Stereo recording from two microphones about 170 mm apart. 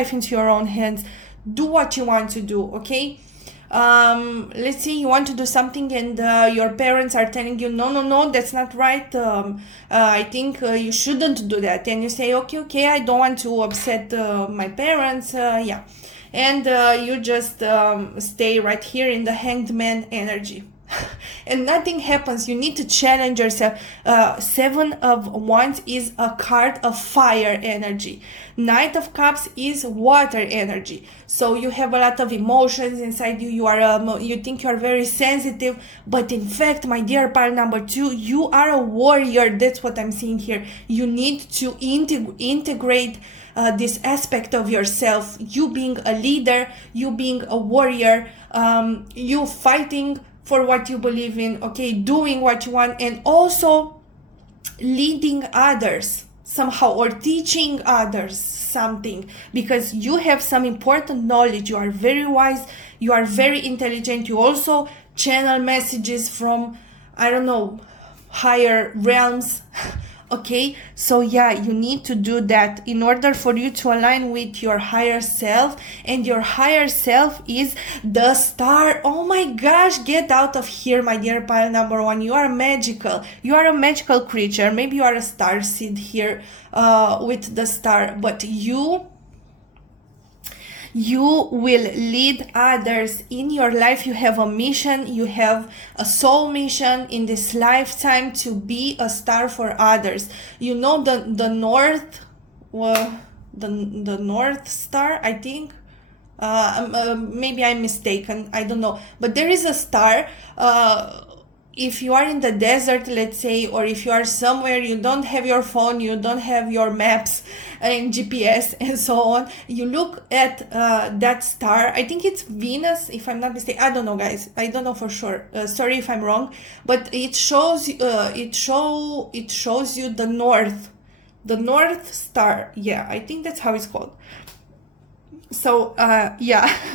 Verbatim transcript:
into your own hands. Do what you want to do, okay? Um, let's say you want to do something and uh, your parents are telling you, no, no, no, that's not right. Um, uh, I think uh, you shouldn't do that. And you say, okay, okay, I don't want to upset uh, my parents. Uh, yeah. And uh, you just um, stay right here in the hanged man energy. And nothing happens. You need to challenge yourself. Uh, seven of Wands is a card of fire energy. Knight of Cups is water energy. So you have a lot of emotions inside you. You are um, you think you are very sensitive, but in fact, my dear pile number two, you are a warrior. That's what I'm seeing here. You need to integ- integrate uh, this aspect of yourself. You being a leader, you being a warrior, um, you fighting for what you believe in, okay, doing what you want, and also leading others somehow, or teaching others something, because you have some important knowledge. You are very wise, you are very intelligent, you also channel messages from, I don't know, higher realms. Okay, so yeah, you need to do that in order for you to align with your higher self. And your higher self is the star. Oh my gosh, get out of here, my dear pile number one. You are magical. You are a magical creature. Maybe you are a star seed here uh, with the star, but you you will lead others in your life. You have a mission, you have a soul mission in this lifetime to be a star for others. You know the the north well the the north star, I think. Uh, uh maybe I'm mistaken, I don't know, but there is a star. Uh if you are in the desert, let's say, or if you are somewhere, you don't have your phone, you don't have your maps and G P S and so on, you look at uh, that star. I think it's Venus, if I'm not mistaken. I don't know, guys. I don't know for sure. Uh, sorry if I'm wrong, but it shows uh, it show it shows you the north, the North Star. Yeah, I think that's how it's called. So uh, yeah.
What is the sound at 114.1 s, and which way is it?
Speech, 45° right (ahead or behind).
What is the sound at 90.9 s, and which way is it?
Speech, 50° right (ahead or behind).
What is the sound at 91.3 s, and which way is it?
Speech, 50° right (ahead or behind).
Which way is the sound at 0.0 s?
45° right (ahead or behind).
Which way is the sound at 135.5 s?
50° right (ahead or behind).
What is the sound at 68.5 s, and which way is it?
Speech, 40° right (ahead or behind).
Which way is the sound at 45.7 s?
40° right (ahead or behind).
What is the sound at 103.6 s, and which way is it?
Speech, 45° right (ahead or behind).